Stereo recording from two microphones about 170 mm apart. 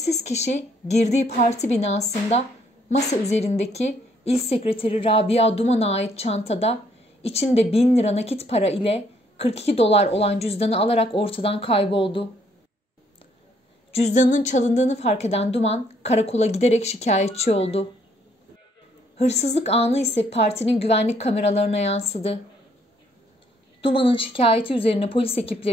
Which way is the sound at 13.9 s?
40° left (ahead or behind).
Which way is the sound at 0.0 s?
40° left (ahead or behind).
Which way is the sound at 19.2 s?
40° left (ahead or behind).